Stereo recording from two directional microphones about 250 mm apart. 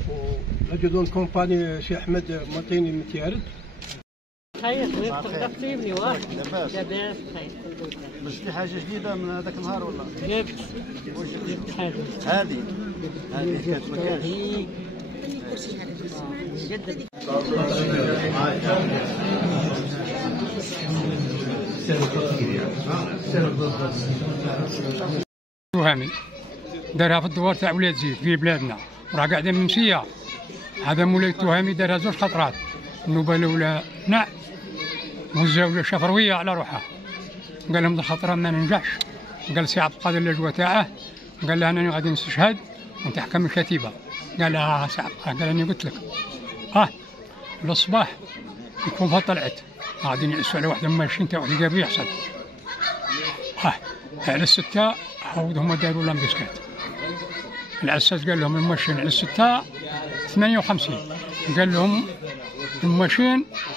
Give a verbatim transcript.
ونجدون كومباني سي احمد مطيني متيارد خير خويا تقدر تسيبني واحد لاباس لاباس خير باش في حاجه جديده من هذاك النهار ولا جبت جبت حاجه هذه هذه كانت ما كانش جد وهاني دارها في الدوار تاع ولاد زيد في بلادنا راه قاعدين ممشيه. هذا مولاي التهامي دارها زوج خطرات، النوبه الاولى نع والزاويه شفرويه على روحها، قال لهم الخطره ما ننجحش، قال سي عبد القادر اللجوه تاعه قال له انا غادي نستشهد ونتحكم الكتيبه، قال لها سي عبد القادر قال اني قلت لك اه للصباح يكون فيها طلعت غادي يعسوا على واحد ماشيين تاع واحد القربي يحصل اه على السته عاودوا داروا لامبيسكات. العساس قال لهم الماشيين على السته ثمانية وخمسين، قال لهم الماشيين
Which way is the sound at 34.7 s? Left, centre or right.
Left.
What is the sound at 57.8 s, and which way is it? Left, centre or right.
A man's voice, centre.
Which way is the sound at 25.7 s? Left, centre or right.
Centre.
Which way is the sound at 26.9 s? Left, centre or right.
Centre.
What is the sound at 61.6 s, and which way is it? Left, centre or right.
A man's voice, centre.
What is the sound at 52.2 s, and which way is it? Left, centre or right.
Children playing, left.